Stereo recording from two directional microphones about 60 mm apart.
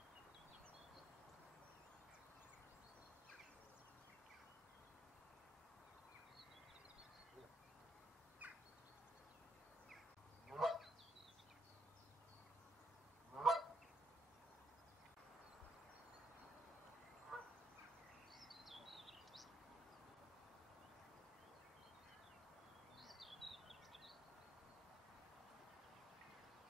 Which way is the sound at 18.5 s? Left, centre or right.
Centre.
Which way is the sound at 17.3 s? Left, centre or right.
Centre.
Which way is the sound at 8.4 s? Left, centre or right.
Right.